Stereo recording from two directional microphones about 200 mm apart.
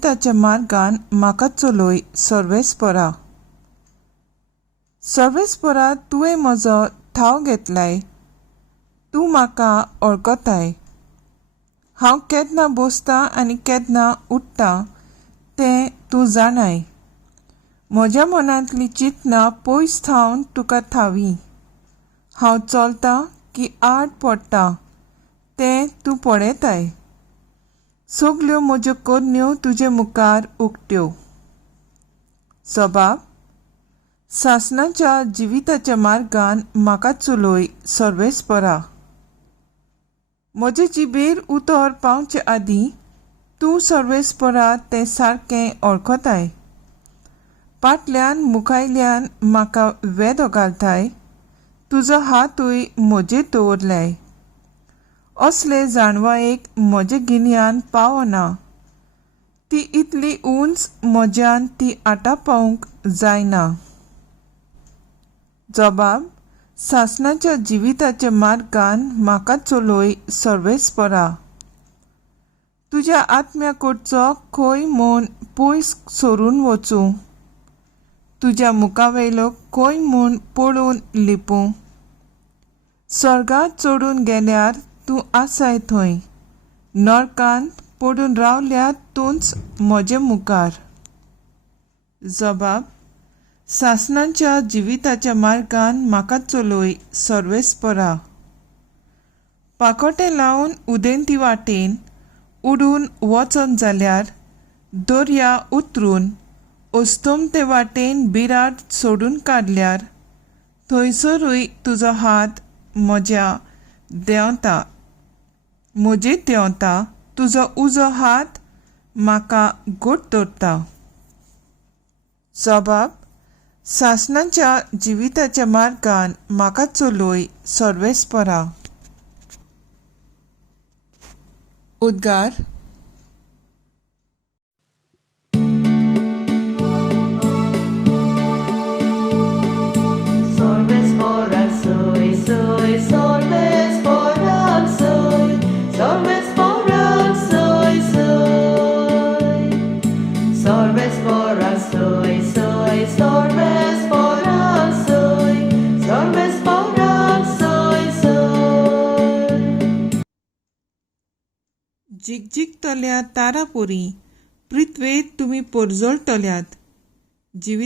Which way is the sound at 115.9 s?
40° right (ahead or behind).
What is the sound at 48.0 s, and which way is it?
Speech, 45° right (ahead or behind).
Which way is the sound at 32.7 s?
40° right (ahead or behind).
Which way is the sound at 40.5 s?
40° right (ahead or behind).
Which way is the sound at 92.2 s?
40° right (ahead or behind).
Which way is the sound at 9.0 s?
40° right (ahead or behind).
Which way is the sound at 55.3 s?
45° right (ahead or behind).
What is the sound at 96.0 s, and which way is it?
Speech, 35° right (ahead or behind).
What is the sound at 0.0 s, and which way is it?
Speech, 45° right (ahead or behind).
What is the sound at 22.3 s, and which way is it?
A woman's voice, 45° right (ahead or behind).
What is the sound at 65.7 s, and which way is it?
Speech, 40° right (ahead or behind).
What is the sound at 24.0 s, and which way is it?
A woman's voice, 40° right (ahead or behind).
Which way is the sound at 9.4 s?
45° right (ahead or behind).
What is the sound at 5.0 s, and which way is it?
Speech, 40° right (ahead or behind).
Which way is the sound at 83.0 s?
45° right (ahead or behind).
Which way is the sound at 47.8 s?
45° right (ahead or behind).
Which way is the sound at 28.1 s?
40° right (ahead or behind).